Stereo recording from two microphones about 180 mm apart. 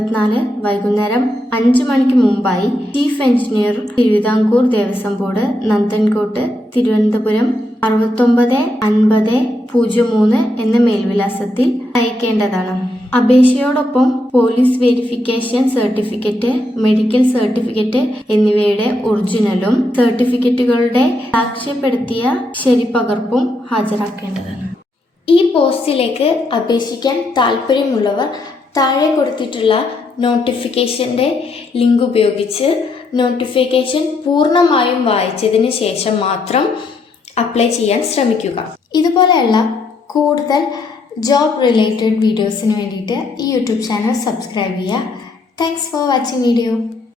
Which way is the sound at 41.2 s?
20° left (ahead or behind).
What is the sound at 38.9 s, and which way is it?
A woman's voice, 25° left (ahead or behind).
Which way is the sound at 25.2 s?
30° left (ahead or behind).